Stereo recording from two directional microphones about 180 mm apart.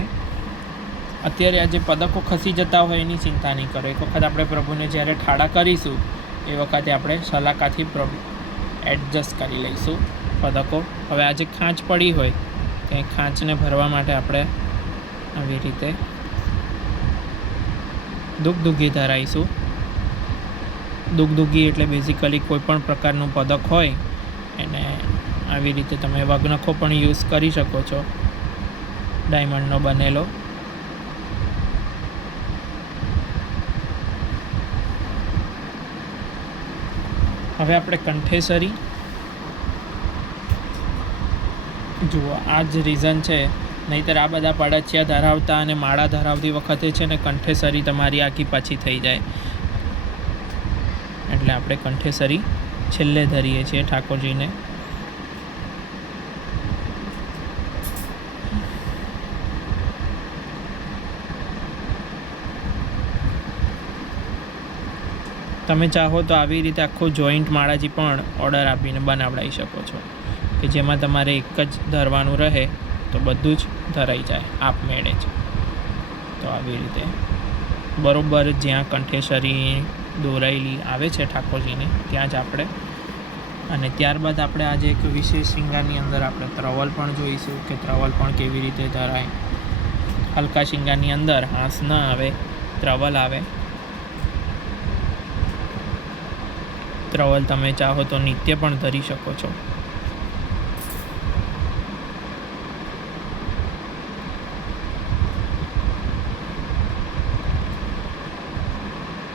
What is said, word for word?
અત્યારે આ જે પદકો ખસી જતા હોય એની ચિંતા નહીં કરો. એક વખત આપણે પ્રભુને જ્યારે ઠાડા કરીશું એ વખતે આપણે સલાકાથી પ્રભુ એડજસ્ટ કરી લઈશું પદકો. હવે આ જે ખાંચ પડી હોય એ ખાંચને ભરવા માટે આપણે આવી રીતે દુગદુગી ધરાવીશું. દુગદુગી એટલે બેઝિકલી કોઈ પણ પ્રકારનું પદક હોય એને આવી રીતે તમે વગનખો પણ યુઝ કરી શકો છો, ડાયમંડનો બનેલો. હવે આપણે કંઠેસરી જુઓ, આ જ રીઝન છે. નહીંતર આ બધા પડછિયા ધરાવતા અને માળા ધરાવતી વખતે છે ને કંઠેસરી તમારી આખી પાછી થઈ જાય. એટલે આપણે કંઠેસરી છેલ્લે ધરીએ છીએ ઠાકોરજીને. તમે ચાહો તો આવી રીતે આખો જોઈન્ટ માળાજી પણ ઓર્ડર આપીને બનાવડાવી શકો છો કે જેમાં તમારે એક જ ધરવાનું રહે તો બધું જ ધરાઈ જાય આપમેળે જ. તો આવી રીતે બરાબર જ્યાં કંઠેસરી દોરાયેલી આવે છે ઠાકોરજીને ત્યાં જ આપણે. અને ત્યારબાદ આપણે આજે એક વિશેષ શૃંગારની અંદર આપણે ત્રવલ પણ જોઈશું કે ત્રવલ પણ કેવી રીતે ધરાય. હલકા શૃંગારની અંદર હાંસ ન આવે, ત્રવલ આવે. ત્રવલ તમે ચાહો તો નિત્ય પણ ધરી શકો છો.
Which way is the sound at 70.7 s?
35° right (ahead or behind).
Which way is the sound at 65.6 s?
40° right (ahead or behind).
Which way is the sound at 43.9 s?
30° right (ahead or behind).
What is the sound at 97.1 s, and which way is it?
Speech, 40° right (ahead or behind).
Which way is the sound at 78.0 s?
35° right (ahead or behind).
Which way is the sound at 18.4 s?
30° right (ahead or behind).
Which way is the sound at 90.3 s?
30° right (ahead or behind).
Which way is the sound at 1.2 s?
30° right (ahead or behind).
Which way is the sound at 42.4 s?
30° right (ahead or behind).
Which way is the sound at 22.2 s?
35° right (ahead or behind).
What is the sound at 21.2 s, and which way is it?
Speech, 30° right (ahead or behind).